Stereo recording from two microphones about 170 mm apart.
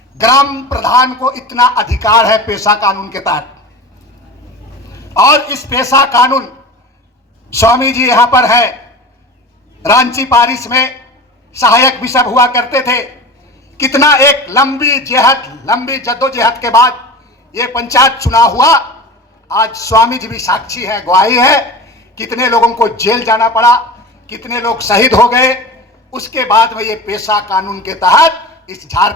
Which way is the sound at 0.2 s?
20° left (ahead or behind).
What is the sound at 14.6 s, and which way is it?
A man's voice, 15° left (ahead or behind).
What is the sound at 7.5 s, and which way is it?
A man's voice, 15° left (ahead or behind).